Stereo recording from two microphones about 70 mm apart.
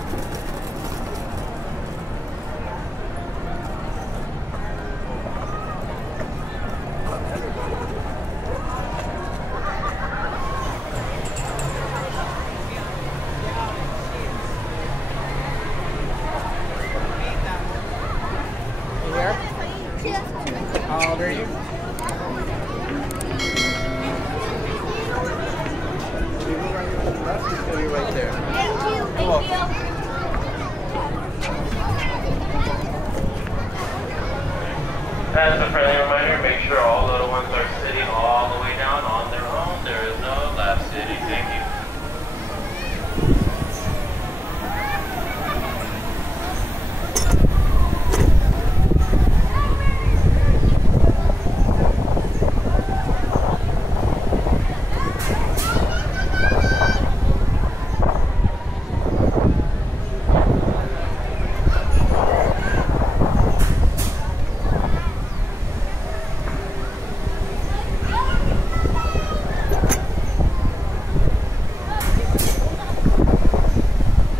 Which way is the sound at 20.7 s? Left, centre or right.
Right.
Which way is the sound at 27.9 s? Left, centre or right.
Centre.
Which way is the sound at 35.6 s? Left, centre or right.
Left.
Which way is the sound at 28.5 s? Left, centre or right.
Centre.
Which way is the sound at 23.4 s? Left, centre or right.
Centre.